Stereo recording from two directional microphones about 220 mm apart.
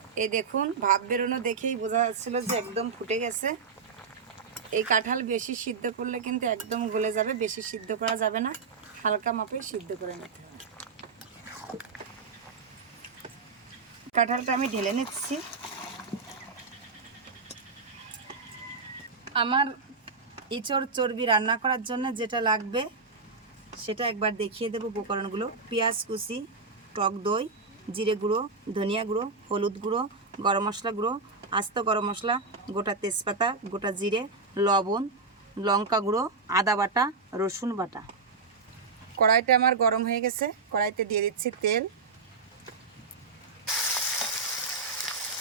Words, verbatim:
এই দেখুন ভাপ বেরোনো দেখেই বোঝা যাচ্ছিল যে একদম ফুটে গেছে। এই কাঁঠাল বেশি সিদ্ধ করলে কিন্তু একদম গলে যাবে, বেশি সিদ্ধ করা যাবে না, হালকা মাপে সিদ্ধ করে নিতে হবে। কাঁঠালটা আমি ঢেলে নিচ্ছি। আমার ইঁচড় চর্বি রান্না করার জন্য যেটা লাগবে সেটা একবার দেখিয়ে দেবো উপকরণগুলো। পেঁয়াজ কুচি, টক দই, জিরে গুঁড়ো, ধনিয়া গুঁড়ো, হলুদ গুঁড়ো, গরম মশলা গুঁড়ো, আস্ত গরম মশলা, গোটা তেজপাতা, গোটা জিরে, লবণ, লঙ্কা গুঁড়ো, আদা বাটা, রসুন বাটা। কড়াইটা আমার গরম হয়ে গেছে, কড়াইতে দিয়ে দিচ্ছি তেল।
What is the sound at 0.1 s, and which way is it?
Speech, 35° right (ahead or behind).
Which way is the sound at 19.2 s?
25° right (ahead or behind).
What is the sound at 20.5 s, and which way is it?
Speech, 20° right (ahead or behind).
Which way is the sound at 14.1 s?
30° right (ahead or behind).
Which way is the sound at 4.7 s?
35° right (ahead or behind).